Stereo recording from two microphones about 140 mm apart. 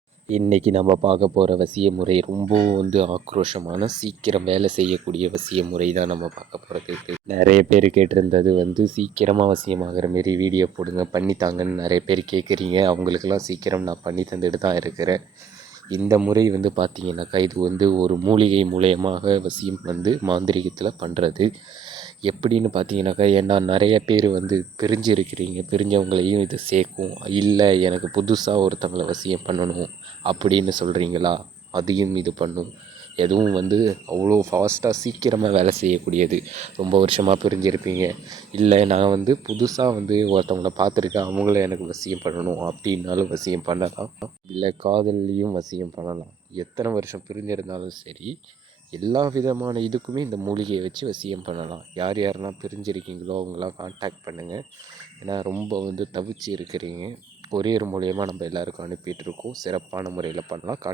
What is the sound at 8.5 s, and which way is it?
Speech, 30° right (ahead or behind).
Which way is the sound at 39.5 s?
25° right (ahead or behind).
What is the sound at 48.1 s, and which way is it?
Speech, 50° right (ahead or behind).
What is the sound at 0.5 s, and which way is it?
Speech, 50° right (ahead or behind).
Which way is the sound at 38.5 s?
45° right (ahead or behind).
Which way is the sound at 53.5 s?
30° right (ahead or behind).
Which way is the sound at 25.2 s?
50° right (ahead or behind).